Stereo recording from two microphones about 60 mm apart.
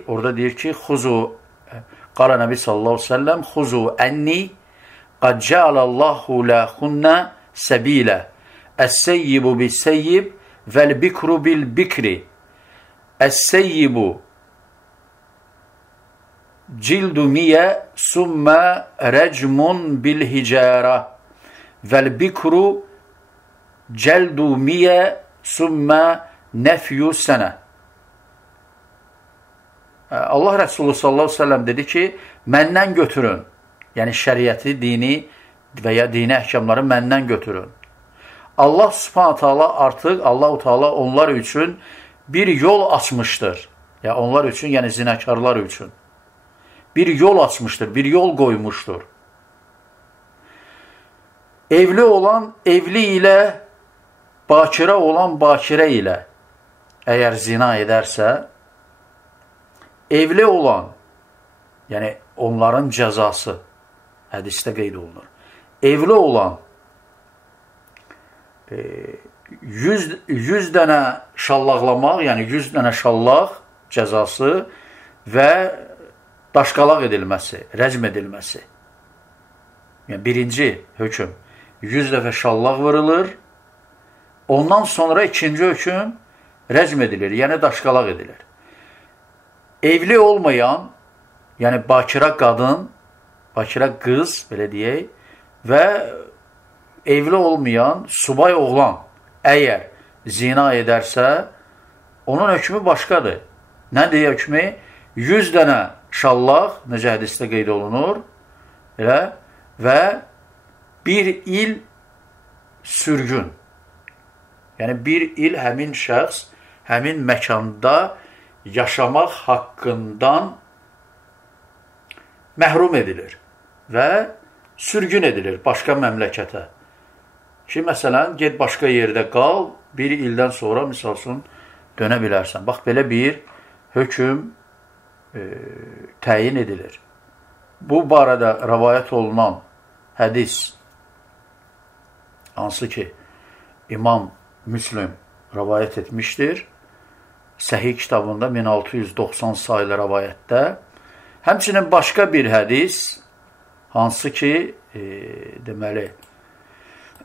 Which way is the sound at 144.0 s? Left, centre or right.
Left.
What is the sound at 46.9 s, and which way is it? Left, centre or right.
Speech, centre.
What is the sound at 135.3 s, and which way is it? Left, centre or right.
Speech, centre.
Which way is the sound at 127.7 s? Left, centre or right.
Centre.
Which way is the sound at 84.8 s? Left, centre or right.
Centre.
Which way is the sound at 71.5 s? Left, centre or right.
Left.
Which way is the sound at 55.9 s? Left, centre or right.
Centre.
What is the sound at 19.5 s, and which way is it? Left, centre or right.
A man's voice, left.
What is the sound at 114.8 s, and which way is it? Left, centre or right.
Speech, centre.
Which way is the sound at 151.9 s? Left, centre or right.
Centre.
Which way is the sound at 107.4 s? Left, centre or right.
Centre.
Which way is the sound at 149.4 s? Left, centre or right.
Centre.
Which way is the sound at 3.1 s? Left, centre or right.
Centre.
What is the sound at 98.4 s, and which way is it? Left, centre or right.
Speech, centre.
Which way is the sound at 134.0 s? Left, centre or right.
Left.